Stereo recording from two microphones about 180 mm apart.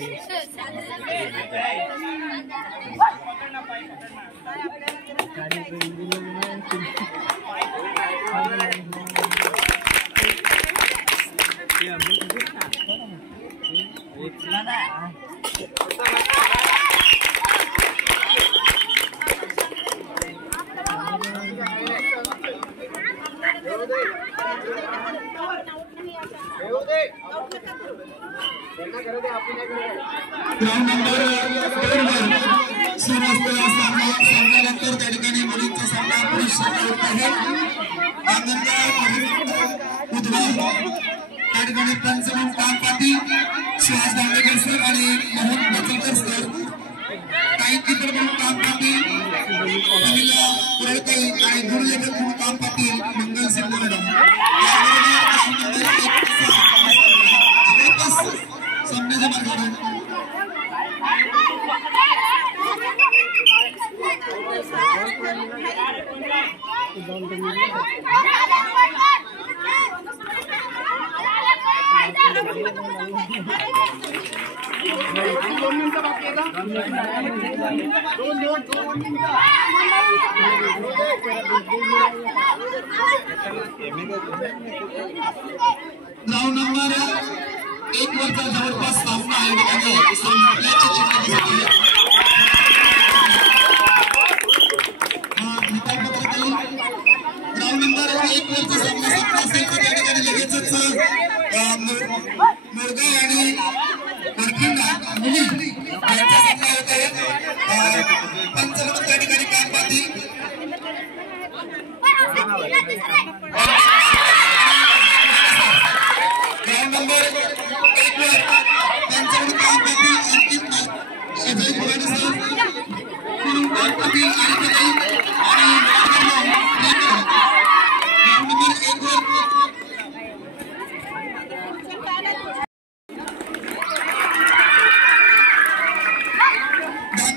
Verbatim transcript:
Ground number सामन्यानंतर त्या ठिकाणी मुलींचा सामना पुरुष संघ होत आहे. त्या ठिकाणी पंच म्हणून काम पाटील, सुहास दांडेकर सर आणि मोहन मचलकर सर, काही किपर म्हणून काम पाटील, अनिला पुरळकर आणि गुरुलेखक म्हणून काम पाटील मंगल सिंग मॅडम. सामन्याच्या मार्गावर ग्राउंड नंबर एक वरचा जवळपास सामना आहे. संपल्याचे चिन्ह दिसत आहे. ग्राउंड नंबर एक वरचा सामना संपला असेल तर त्या ठिकाणी लगेचच मोरगाव आणि वरखंडा मुली यांचा सामना होत आहे. पंच म्हणून त्या ठिकाणी काम पाटील, ग्राउंड नंबर एक वर पंच म्हणून काम पाटील अंकित अजय भवानी सर म्हणून काम पाटील आणि ग्राउंड नंबर एक वर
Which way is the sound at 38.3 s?
50° left (ahead or behind).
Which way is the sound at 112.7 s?
50° left (ahead or behind).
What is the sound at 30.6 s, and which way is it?
Speech, 10° left (ahead or behind).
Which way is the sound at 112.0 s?
50° left (ahead or behind).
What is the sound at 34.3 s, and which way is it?
Speech, 30° left (ahead or behind).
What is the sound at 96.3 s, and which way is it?
Chatter, 15° left (ahead or behind).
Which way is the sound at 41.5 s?
50° left (ahead or behind).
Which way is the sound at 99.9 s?
40° left (ahead or behind).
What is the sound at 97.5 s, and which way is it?
Music, 20° left (ahead or behind).